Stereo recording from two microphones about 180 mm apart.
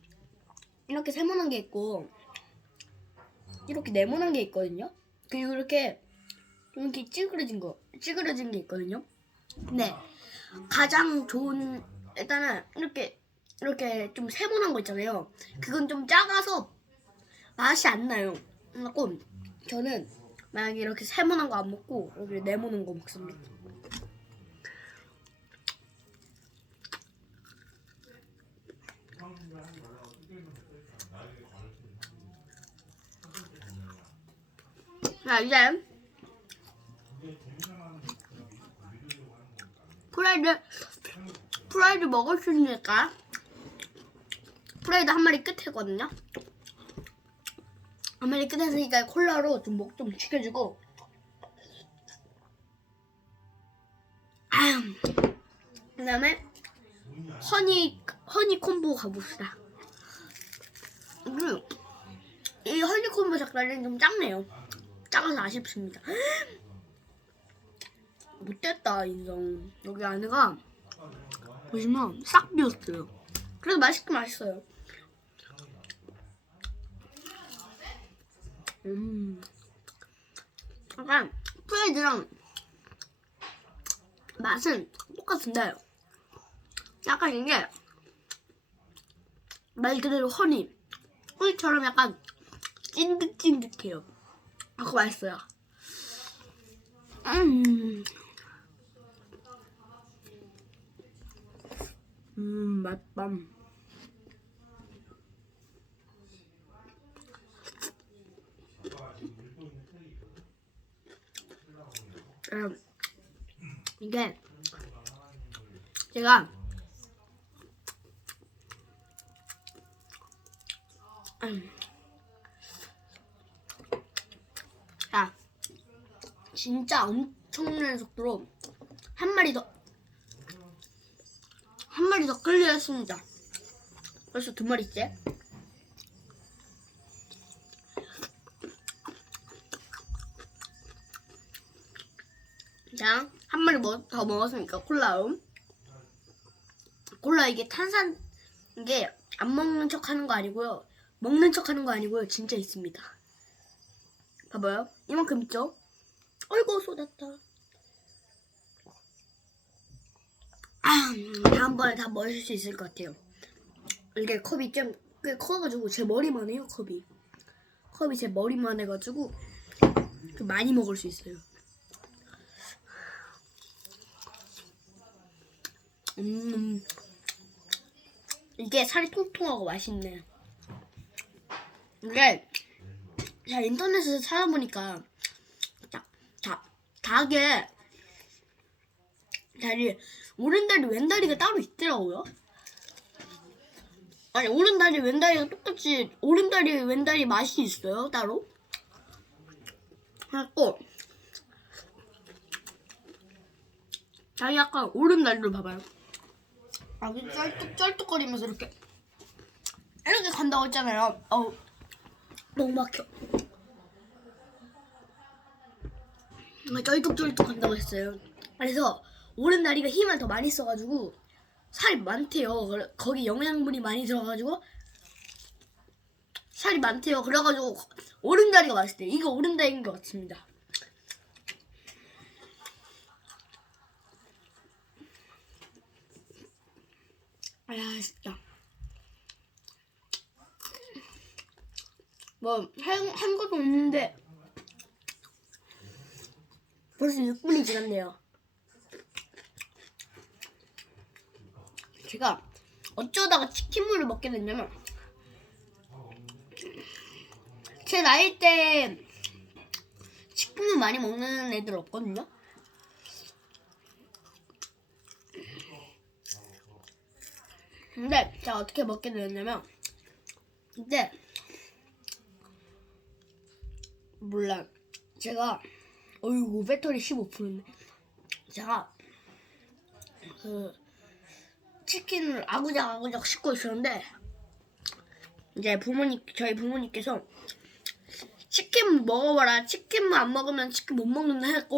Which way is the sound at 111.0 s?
Centre (ahead or behind).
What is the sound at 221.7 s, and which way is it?
A woman's voice, centre (ahead or behind).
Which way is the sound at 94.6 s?
5° right (ahead or behind).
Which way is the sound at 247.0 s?
15° right (ahead or behind).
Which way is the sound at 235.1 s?
Centre (ahead or behind).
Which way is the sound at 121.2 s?
10° right (ahead or behind).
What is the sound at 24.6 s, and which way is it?
Music, 5° right (ahead or behind).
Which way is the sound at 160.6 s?
Centre (ahead or behind).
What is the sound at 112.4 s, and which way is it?
Tick-tock, 5° right (ahead or behind).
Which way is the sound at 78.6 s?
5° right (ahead or behind).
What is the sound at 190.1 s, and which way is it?
A woman's voice, centre (ahead or behind).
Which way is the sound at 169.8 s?
Centre (ahead or behind).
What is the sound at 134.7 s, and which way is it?
Speech, 5° right (ahead or behind).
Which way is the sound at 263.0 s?
Centre (ahead or behind).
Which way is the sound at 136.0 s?
15° right (ahead or behind).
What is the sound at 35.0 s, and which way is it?
A woman's voice, 5° right (ahead or behind).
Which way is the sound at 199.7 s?
10° right (ahead or behind).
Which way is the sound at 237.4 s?
5° left (ahead or behind).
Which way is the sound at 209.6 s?
Centre (ahead or behind).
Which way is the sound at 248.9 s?
5° right (ahead or behind).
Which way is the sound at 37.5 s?
15° right (ahead or behind).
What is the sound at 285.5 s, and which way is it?
Speech, centre (ahead or behind).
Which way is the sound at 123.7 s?
10° right (ahead or behind).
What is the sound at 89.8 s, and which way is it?
Speech, 5° right (ahead or behind).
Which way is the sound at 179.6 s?
10° left (ahead or behind).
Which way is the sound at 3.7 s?
Centre (ahead or behind).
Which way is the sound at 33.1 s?
5° right (ahead or behind).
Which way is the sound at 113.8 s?
5° right (ahead or behind).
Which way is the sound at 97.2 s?
10° right (ahead or behind).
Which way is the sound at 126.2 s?
Centre (ahead or behind).